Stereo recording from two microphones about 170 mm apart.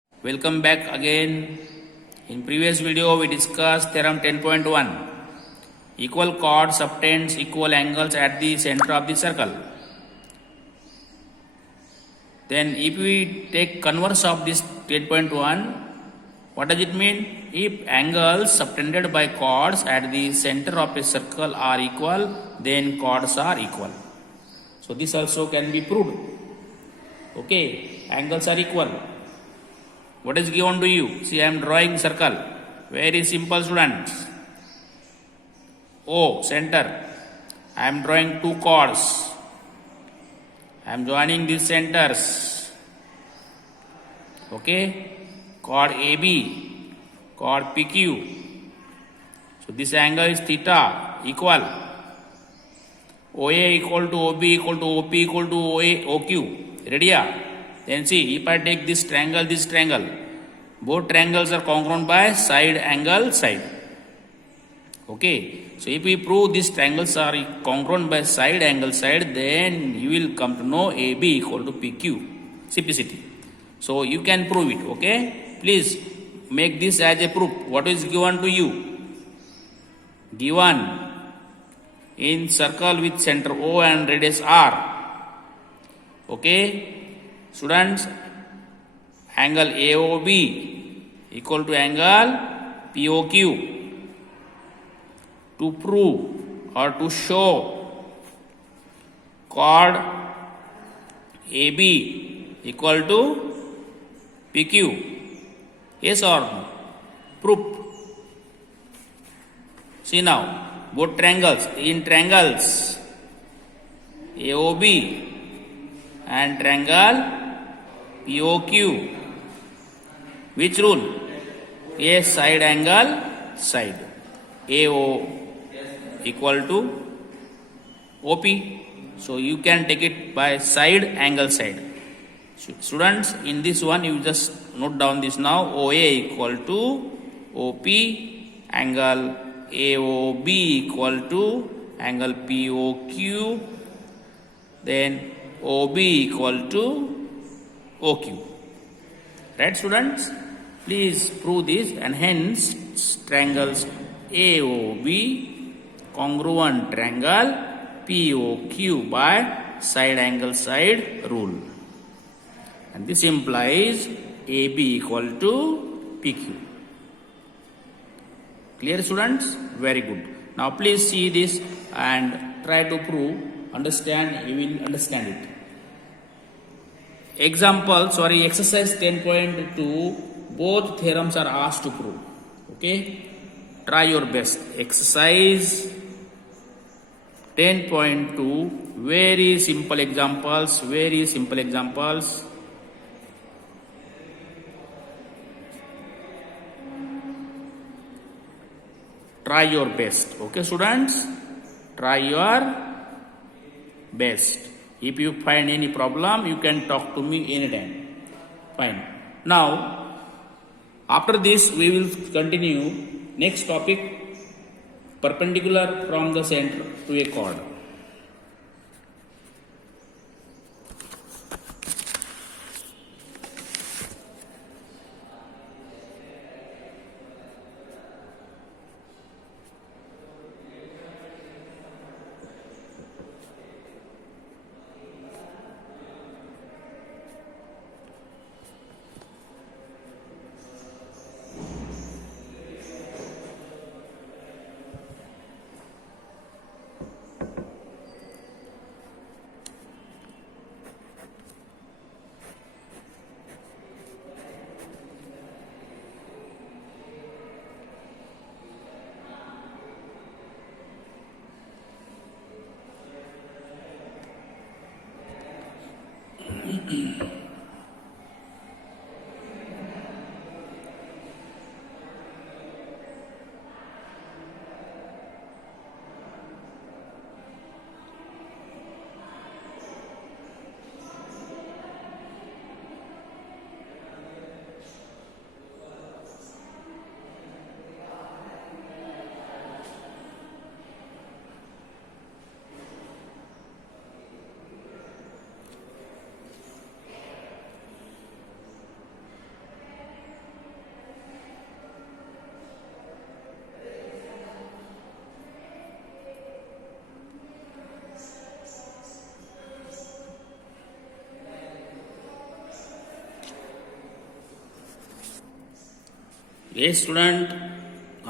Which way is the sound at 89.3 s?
5° left (ahead or behind).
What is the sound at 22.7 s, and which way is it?
A man's voice, 10° left (ahead or behind).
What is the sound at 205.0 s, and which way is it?
A man's voice, 10° left (ahead or behind).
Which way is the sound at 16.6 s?
10° left (ahead or behind).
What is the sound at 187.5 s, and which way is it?
A man's voice, 10° left (ahead or behind).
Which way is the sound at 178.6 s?
30° left (ahead or behind).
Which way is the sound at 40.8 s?
10° left (ahead or behind).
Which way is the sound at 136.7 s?
Centre (ahead or behind).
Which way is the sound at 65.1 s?
5° left (ahead or behind).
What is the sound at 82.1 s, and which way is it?
A man's voice, 10° left (ahead or behind).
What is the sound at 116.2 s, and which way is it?
A man's voice, 10° left (ahead or behind).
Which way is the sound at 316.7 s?
10° left (ahead or behind).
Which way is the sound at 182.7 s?
25° left (ahead or behind).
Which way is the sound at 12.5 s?
10° left (ahead or behind).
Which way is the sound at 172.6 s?
20° left (ahead or behind).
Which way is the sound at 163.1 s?
10° left (ahead or behind).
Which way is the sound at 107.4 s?
10° left (ahead or behind).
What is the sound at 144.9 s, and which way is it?
Mantra, 5° left (ahead or behind).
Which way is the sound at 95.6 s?
10° left (ahead or behind).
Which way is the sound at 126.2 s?
5° left (ahead or behind).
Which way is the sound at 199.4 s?
10° left (ahead or behind).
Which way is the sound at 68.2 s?
5° left (ahead or behind).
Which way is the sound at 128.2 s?
Centre (ahead or behind).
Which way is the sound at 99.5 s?
10° left (ahead or behind).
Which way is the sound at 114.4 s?
10° left (ahead or behind).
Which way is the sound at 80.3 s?
10° left (ahead or behind).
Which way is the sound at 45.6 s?
10° left (ahead or behind).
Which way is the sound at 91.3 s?
5° left (ahead or behind).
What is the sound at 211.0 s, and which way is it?
A man's voice, 15° left (ahead or behind).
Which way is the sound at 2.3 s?
5° left (ahead or behind).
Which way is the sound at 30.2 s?
10° left (ahead or behind).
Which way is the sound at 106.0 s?
10° left (ahead or behind).